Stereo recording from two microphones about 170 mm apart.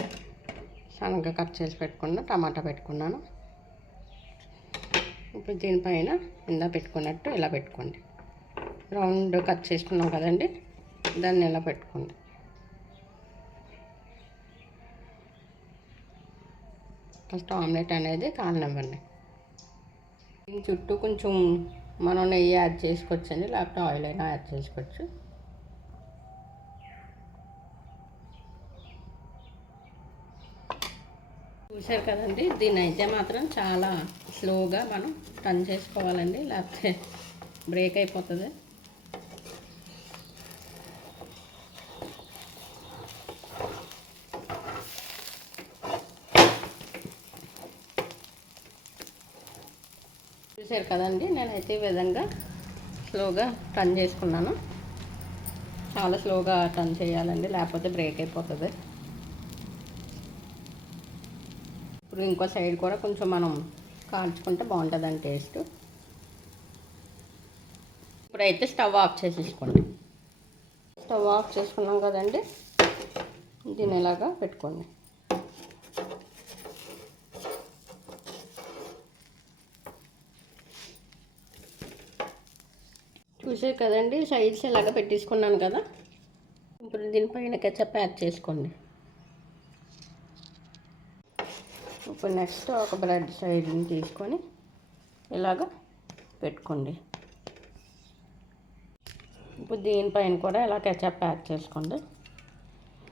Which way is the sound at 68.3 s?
5° right (ahead or behind).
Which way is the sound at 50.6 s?
20° left (ahead or behind).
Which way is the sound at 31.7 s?
60° left (ahead or behind).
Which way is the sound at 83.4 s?
35° right (ahead or behind).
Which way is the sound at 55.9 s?
10° left (ahead or behind).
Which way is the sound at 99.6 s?
10° left (ahead or behind).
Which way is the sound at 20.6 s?
25° right (ahead or behind).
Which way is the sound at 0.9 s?
15° right (ahead or behind).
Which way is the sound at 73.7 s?
25° right (ahead or behind).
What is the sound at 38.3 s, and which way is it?
Frying, 55° left (ahead or behind).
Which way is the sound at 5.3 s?
15° right (ahead or behind).